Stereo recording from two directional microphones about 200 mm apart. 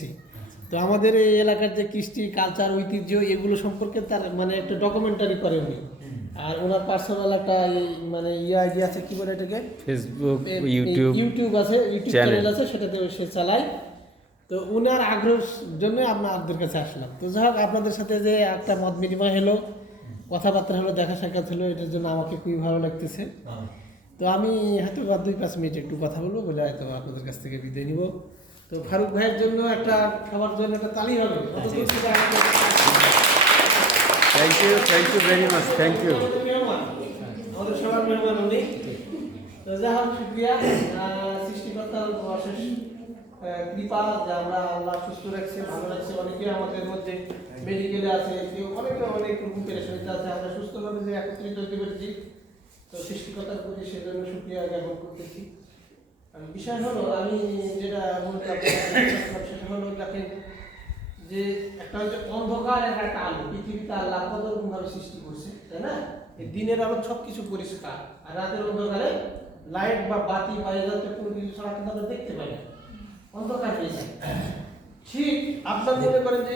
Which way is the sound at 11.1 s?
25° left (ahead or behind).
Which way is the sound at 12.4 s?
30° left (ahead or behind).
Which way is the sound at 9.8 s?
Centre (ahead or behind).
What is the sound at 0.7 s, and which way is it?
A man's voice, 35° left (ahead or behind).